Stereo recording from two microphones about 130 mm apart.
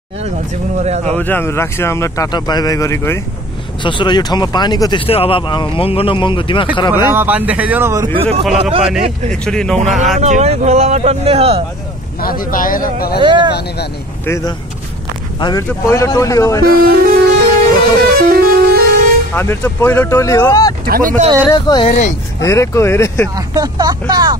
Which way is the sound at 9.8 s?
65° right (ahead or behind).